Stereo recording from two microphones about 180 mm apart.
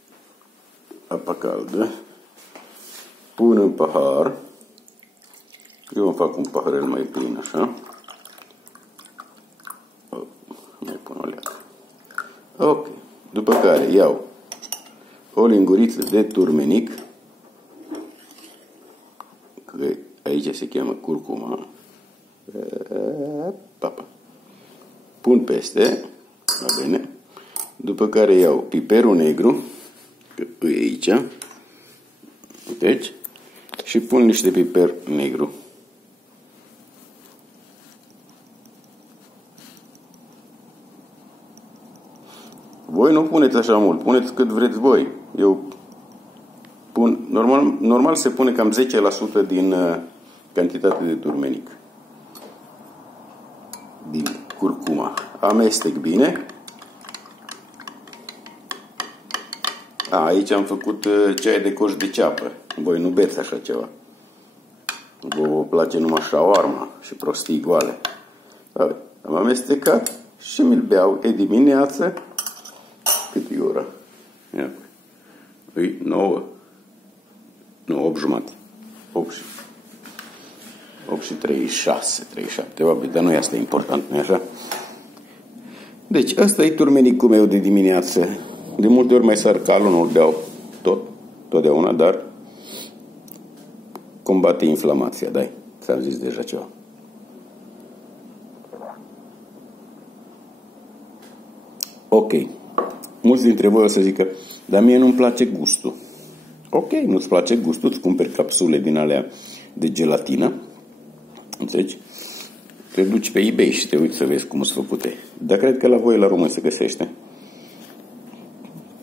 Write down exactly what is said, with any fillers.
Apa calda, pune un pajar, io non faccio un pajarel mai pinas, eh? Oh, mai puno liac. Ok, după care iau o linguriță de turmenic, că aici se cheamă curcuma, papa. Pun peste, va bine, după care iau piperul negru, că e aici, deci, și pun niște piper negru. Voi nu puneți așa mult, puneți cât vreți voi. Eu pun, normal, normal se pune cam zece la sută din uh, cantitate de turmenic. Din curcuma. Amestec bine. A, aici am făcut uh, ceai de coș de ceapă. Voi nu beți așa ceva. Vă, vă place numai shawarma și prostii goale. Am amestecat și mi-l beau. E dimineață. Cât e ora? Ia. E nouă. Nu, opt jumate. opt și, opt și treizeci și șase, treizeci și șapte. Dar nu e asta important, nu-i așa? Deci, ăsta e turmenicul meu de dimineață. De multe ori mai sar calul, nu-l beau tot, totdeauna, dar combate inflamația, dai. Ți-am zis deja ceva. Ok. Mulți dintre voi o să zică, dar mie nu-mi place gustul. Ok, nu-ți place gustul, îți cumperi capsule din alea de gelatină. Înțelegi? Te duci pe eBay și te uiți să vezi cum sunt făcute. Dar cred că la voi la român se găsește.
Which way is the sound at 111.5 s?
15° right (ahead or behind).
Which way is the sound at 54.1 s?
20° right (ahead or behind).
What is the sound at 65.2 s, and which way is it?
Speech, 15° right (ahead or behind).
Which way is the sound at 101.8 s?
20° right (ahead or behind).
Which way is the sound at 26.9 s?
30° right (ahead or behind).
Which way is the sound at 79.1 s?
20° right (ahead or behind).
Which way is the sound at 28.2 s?
25° right (ahead or behind).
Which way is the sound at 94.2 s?
20° right (ahead or behind).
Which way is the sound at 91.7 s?
20° right (ahead or behind).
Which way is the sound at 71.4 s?
25° right (ahead or behind).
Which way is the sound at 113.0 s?
10° right (ahead or behind).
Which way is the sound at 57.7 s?
20° right (ahead or behind).